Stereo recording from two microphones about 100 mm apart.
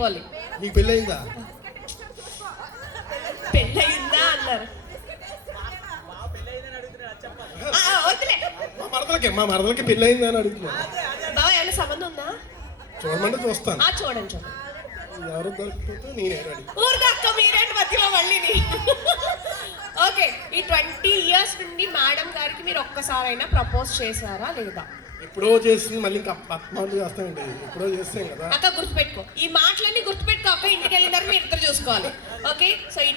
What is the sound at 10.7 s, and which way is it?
Chatter, 35° right (ahead or behind).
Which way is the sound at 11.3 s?
25° left (ahead or behind).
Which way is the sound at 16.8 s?
25° left (ahead or behind).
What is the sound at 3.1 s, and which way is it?
Music, 30° right (ahead or behind).